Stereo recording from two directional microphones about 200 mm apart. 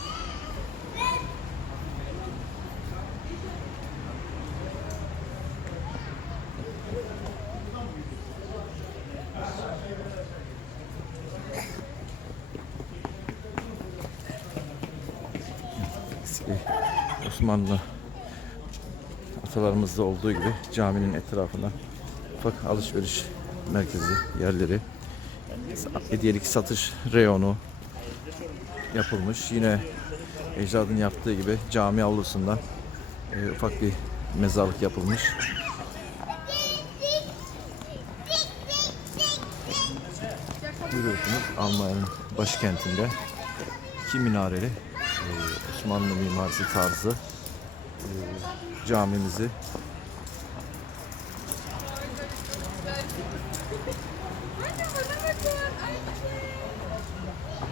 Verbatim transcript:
Eski Osmanlı atalarımızda olduğu gibi caminin etrafına ufak alışveriş merkezi yerleri, hediyelik satış reyonu yapılmış. Yine ecdadın yaptığı gibi cami avlusunda e, ufak bir mezarlık yapılmış. Görüyorsunuz Almanya'nın başkentinde iki minareli e, Osmanlı mimarisi tarzı e, camimizi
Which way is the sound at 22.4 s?
20° left (ahead or behind).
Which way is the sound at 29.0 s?
15° left (ahead or behind).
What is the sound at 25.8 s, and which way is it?
Speech, 10° left (ahead or behind).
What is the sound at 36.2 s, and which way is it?
Child singing, 10° left (ahead or behind).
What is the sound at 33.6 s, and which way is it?
Speech, 15° left (ahead or behind).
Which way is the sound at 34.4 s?
5° left (ahead or behind).